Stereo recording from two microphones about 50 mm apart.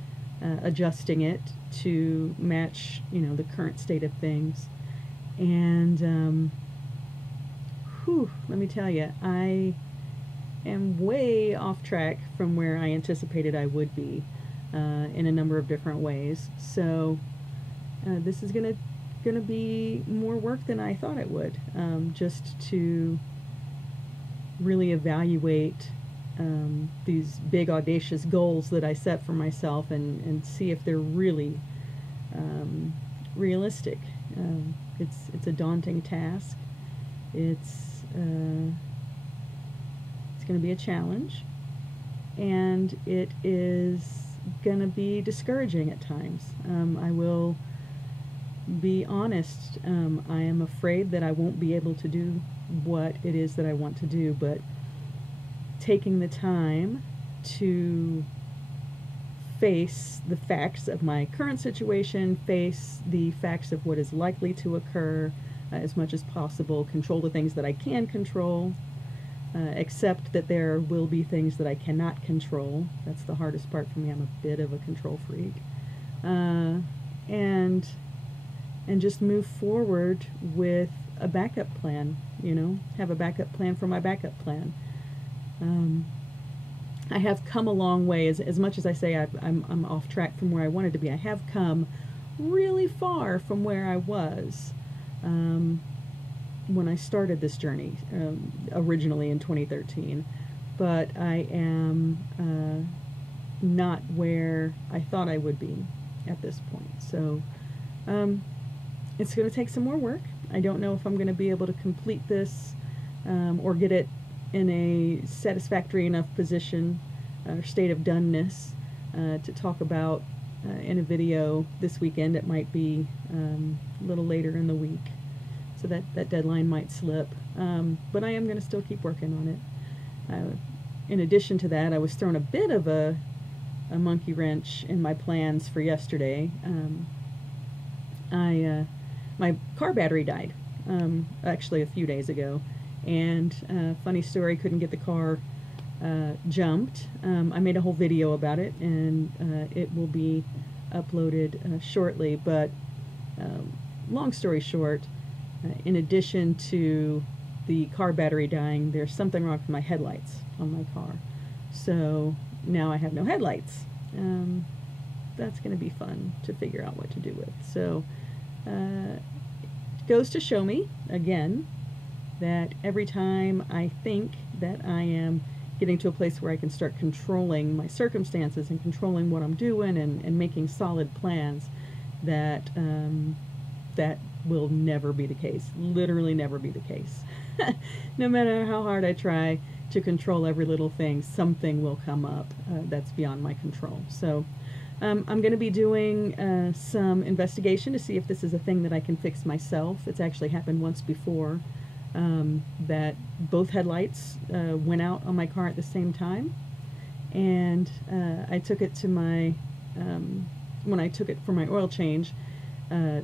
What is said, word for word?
uh, adjusting it to match, you know, the current state of things. And um, whew, let me tell you, I am way off track from where I anticipated I would be uh, in a number of different ways. So uh, this is gonna gonna be more work than I thought it would, um, just to really evaluate um, these big audacious goals that I set for myself and, and see if they're really um, realistic. Um, it's it's a daunting task. It's uh, it's going to be a challenge, and it is going to be discouraging at times. Um, I will be honest. Um, I am afraid that I won't be able to do what it is that I want to do, but taking the time to face the facts of my current situation, face the facts of what is likely to occur uh, as much as possible, control the things that I can control, uh, accept that there will be things that I cannot control. That's the hardest part for me. I'm a bit of a control freak. Uh, and and just move forward with a backup plan, you know, have a backup plan for my backup plan. Um, I have come a long way. As, as much as I say I, I'm, I'm off track from where I wanted to be, I have come really far from where I was um, when I started this journey um, originally in twenty thirteen. But I am uh, not where I thought I would be at this point. So um, it's going to take some more work. I don't know if I'm going to be able to complete this um, or get it in a satisfactory enough position or uh, state of doneness uh, to talk about uh, in a video this weekend. It might be um, a little later in the week, so that, that deadline might slip. Um, but I am going to still keep working on it. Uh, in addition to that, I was thrown a bit of a, a monkey wrench in my plans for yesterday. Um, I uh, my car battery died, um, actually a few days ago, and uh, funny story, couldn't get the car uh, jumped. Um, I made a whole video about it, and uh, it will be uploaded uh, shortly, but um, long story short, uh, in addition to the car battery dying, there's something wrong with my headlights on my car. So now I have no headlights. Um, that's going to be fun to figure out what to do with. So uh, it goes to show me, again, that every time I think that I am getting to a place where I can start controlling my circumstances and controlling what I'm doing and, and making solid plans, that um, that will never be the case. Literally never be the case. No matter how hard I try to control every little thing, something will come up uh, that's beyond my control. So um, I'm going to be doing uh, some investigation to see if this is a thing that I can fix myself. It's actually happened once before. Um, that both headlights uh, went out on my car at the same time, and uh, I took it to my um, when I took it for my oil change, uh,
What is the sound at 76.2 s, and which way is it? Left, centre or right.
Speech, centre.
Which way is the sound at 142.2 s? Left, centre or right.
Centre.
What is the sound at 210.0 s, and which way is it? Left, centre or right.
Speech, left.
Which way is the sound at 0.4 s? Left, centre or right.
Centre.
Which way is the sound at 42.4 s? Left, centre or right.
Centre.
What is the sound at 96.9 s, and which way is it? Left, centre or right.
Speech, centre.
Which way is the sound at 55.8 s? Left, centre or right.
Centre.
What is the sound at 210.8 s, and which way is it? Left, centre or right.
Speech, centre.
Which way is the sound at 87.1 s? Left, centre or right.
Centre.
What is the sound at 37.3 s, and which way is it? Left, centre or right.
Speech, left.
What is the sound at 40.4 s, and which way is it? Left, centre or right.
Speech, centre.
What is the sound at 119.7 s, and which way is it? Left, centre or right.
Speech, centre.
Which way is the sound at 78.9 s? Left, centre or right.
Centre.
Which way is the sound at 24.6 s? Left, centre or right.
Centre.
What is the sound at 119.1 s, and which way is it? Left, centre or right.
Speech, centre.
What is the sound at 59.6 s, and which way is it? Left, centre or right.
Speech, centre.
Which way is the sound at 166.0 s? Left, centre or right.
Centre.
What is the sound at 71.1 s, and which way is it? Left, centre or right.
Speech, centre.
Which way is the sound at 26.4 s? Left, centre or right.
Centre.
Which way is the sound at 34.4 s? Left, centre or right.
Left.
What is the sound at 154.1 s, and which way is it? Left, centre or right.
Speech, centre.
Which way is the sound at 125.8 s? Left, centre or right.
Centre.